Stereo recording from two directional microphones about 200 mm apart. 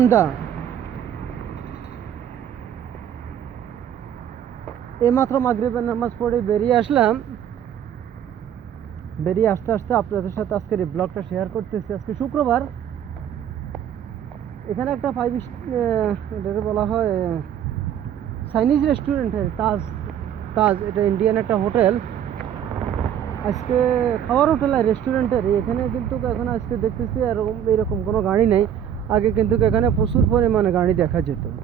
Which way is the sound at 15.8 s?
5° left (ahead or behind).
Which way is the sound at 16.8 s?
Centre (ahead or behind).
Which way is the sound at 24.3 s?
5° left (ahead or behind).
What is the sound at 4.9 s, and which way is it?
Speech, 15° left (ahead or behind).